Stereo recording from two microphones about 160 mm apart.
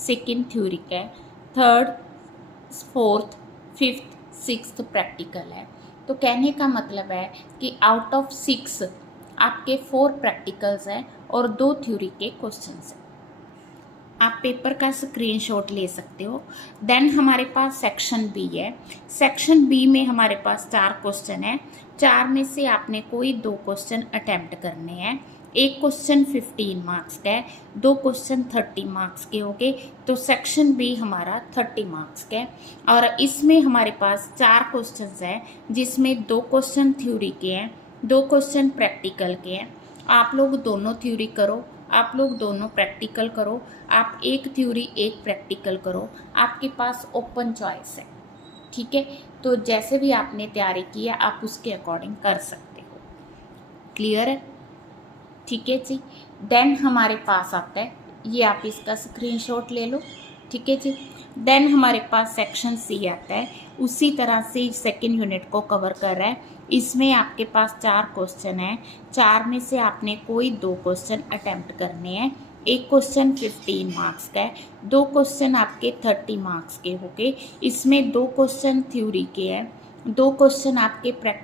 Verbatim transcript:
Second थ्योरिक है, third, fourth, fifth, sixth practical है। तो कहने का मतलब है कि आउट ऑफ सिक्स आपके फोर प्रैक्टिकल्स हैं और दो थ्योरी के क्वेश्चंस हैं। आप पेपर का स्क्रीनशॉट ले सकते हो। देन हमारे पास सेक्शन बी है। सेक्शन बी में हमारे पास चार क्वेश्चन है। चार में से आपने कोई दो क्वेश्चन अटेम्प्ट करने हैं। एक क्वेश्चन फिफ्टीन मार्क्स का है, दो क्वेश्चन थर्टी मार्क्स के हो गए, तो सेक्शन बी हमारा थर्टी मार्क्स का है। और इसमें हमारे पास चार क्वेश्चन हैं, जिसमें दो क्वेश्चन थ्योरी के हैं, दो क्वेश्चन प्रैक्टिकल के हैं। आप लोग दोनों थ्योरी करो, आप लोग दोनों प्रैक्टिकल करो, आप एक थ्योरी एक प्रैक्टिकल करो, आपके पास ओपन चॉइस है। ठीक है, तो जैसे भी आपने तैयारी की है आप उसके अकॉर्डिंग कर सकते हो। क्लियर है? ठीक है जी। देन हमारे पास आता है, ये आप इसका स्क्रीनशॉट ले लो। ठीक है जी। देन हमारे पास सेक्शन सी आता है, उसी तरह से सेकेंड यूनिट को कवर कर रहा है। इसमें आपके पास चार क्वेश्चन हैं, चार में से आपने कोई दो क्वेश्चन अटेम्प्ट करने हैं। एक क्वेश्चन फिफ्टीन मार्क्स का है, दो क्वेश्चन आपके थर्टी मार्क्स के हो गए। इसमें दो क्वेश्चन थ्योरी के हैं, दो क्वेश्चन आपके प्रैक्टिकल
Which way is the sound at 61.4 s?
35° left (ahead or behind).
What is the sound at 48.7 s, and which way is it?
A woman's voice, 35° left (ahead or behind).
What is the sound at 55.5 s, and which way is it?
A woman's voice, 35° left (ahead or behind).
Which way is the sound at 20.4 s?
50° left (ahead or behind).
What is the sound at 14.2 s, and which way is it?
A woman's voice, 45° left (ahead or behind).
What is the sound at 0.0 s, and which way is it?
A woman's voice, 40° left (ahead or behind).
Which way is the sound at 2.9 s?
40° left (ahead or behind).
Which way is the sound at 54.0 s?
45° left (ahead or behind).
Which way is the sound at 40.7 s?
55° left (ahead or behind).